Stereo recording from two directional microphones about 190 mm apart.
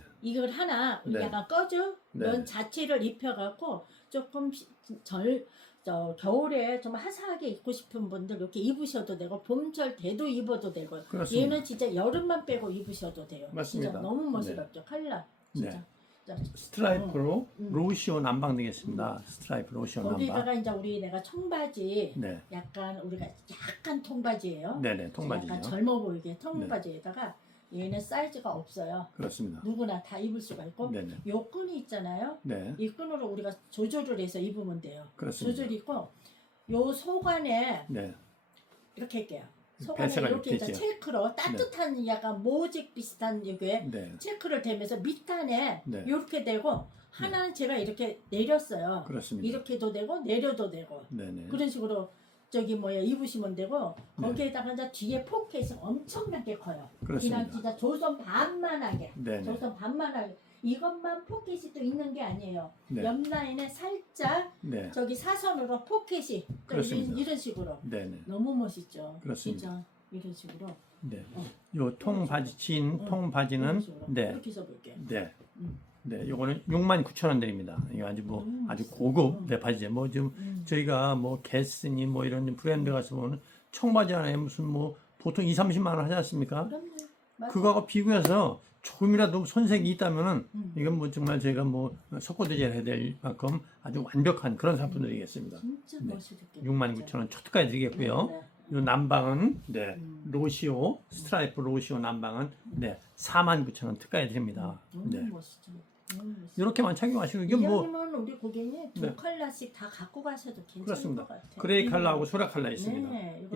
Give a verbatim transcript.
이걸 하나 네. 약간 꺼져 면 네. 자체를 입혀갖고 조금 절 저 겨울에 좀 화사하게 입고 싶은 분들 이렇게 입으셔도 되고 봄철 돼도 입어도 되고 그렇습니다. 얘는 진짜 여름만 빼고 입으셔도 돼요. 맞습니다. 진짜 너무 멋있었죠. 네. 칼라 진짜. 네. 스트라이프로 음, 음. 로시온 안방 되겠습니다. 음. 스트라이프 로시온 안방. 거기다가 이제 우리 내가 청바지, 네. 약간 우리가 약간 통바지예요. 네네 통바지죠. 약간 젊어 보이게 통바지에다가 네. 얘는 사이즈가 없어요. 그렇습니다. 누구나 다 입을 수가 있고 네네. 요 끈이 있잖아요. 네. 이 끈으로 우리가 조절을 해서 입으면 돼요. 그렇습니다. 조절 있고 요 속안에 네. 이렇게 할게요. 속안에 이렇게 이제 체크로 따뜻한 네. 약간 모직 비슷한 이게 네. 체크를 대면서 밑단에 네. 이렇게 되고 하나는 네. 제가 이렇게 내렸어요. 그렇습니다. 이렇게도 되고 내려도 되고 네네. 그런 식으로 저기 뭐야 입으시면 되고 네. 거기에다가 이제 뒤에 포켓이 엄청나게 커요. 그렇습니다. 그냥 진짜 조선 반만하게 네네. 조선 반만하게 이것만 포켓이 또 있는 게 아니에요. 네. 옆 라인에 살짝 네. 저기 사선으로 포켓이 또 이런, 이런 식으로 네네. 너무 멋있죠. 그렇습니다. 진짜 이런 식으로. 네. 어. 요 통바지 진 어. 통바지는 네. 이렇게 써볼게요. 네. 음. 네, 요거는 육만 구천 원 드립니다. 이거 아주 뭐 음, 아주 고급 네, 바지죠. 뭐 지금 음. 저희가 뭐 게스니 뭐 이런 브랜드 가서 보면 청바지 하나에 무슨 뭐 보통 이삼십만 원 하지 않습니까? 그거하고 비교해서 조금이라도 손색이 있다면은 음. 이건 뭐 정말 저희가 뭐 석고대제를 해야 될 만큼 아주 완벽한 그런 상품들이겠습니다. 진짜 네. 멋있게. 육만 구천 원 초특가에 드리겠고요. 네, 네. 요 남방은 네 음. 로시오 스트라이프 로시오 남방은 네 사만 구천 원 특가에 드립니다. 음, 네. 멋있죠. 이렇게만 착용하시고 이게 뭐 우리 고객님 두 네. 컬러씩 다 갖고 가셔도 괜찮을 그렇습니다. 것 같아요. 그레이 컬러하고 소라 컬러 있습니다. 네,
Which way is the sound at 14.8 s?
25° left (ahead or behind).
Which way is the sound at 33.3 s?
20° left (ahead or behind).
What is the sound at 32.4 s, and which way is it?
Speech, 10° left (ahead or behind).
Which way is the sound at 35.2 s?
10° left (ahead or behind).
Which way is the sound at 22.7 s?
25° left (ahead or behind).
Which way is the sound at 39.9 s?
10° left (ahead or behind).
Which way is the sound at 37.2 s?
20° left (ahead or behind).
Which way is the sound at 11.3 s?
25° left (ahead or behind).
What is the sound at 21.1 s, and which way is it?
A woman's voice, 25° left (ahead or behind).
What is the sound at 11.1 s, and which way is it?
Speech, 10° left (ahead or behind).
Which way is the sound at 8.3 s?
25° left (ahead or behind).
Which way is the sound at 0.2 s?
25° left (ahead or behind).